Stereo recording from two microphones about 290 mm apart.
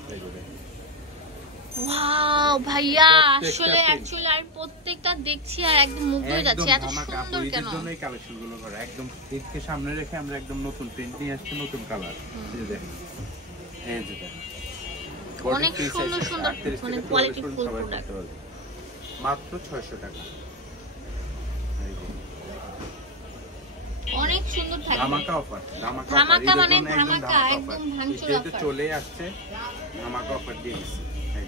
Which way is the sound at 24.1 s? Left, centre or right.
Right.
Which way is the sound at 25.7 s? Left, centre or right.
Right.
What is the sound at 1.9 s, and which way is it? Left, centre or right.
Speech, centre.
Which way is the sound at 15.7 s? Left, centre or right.
Centre.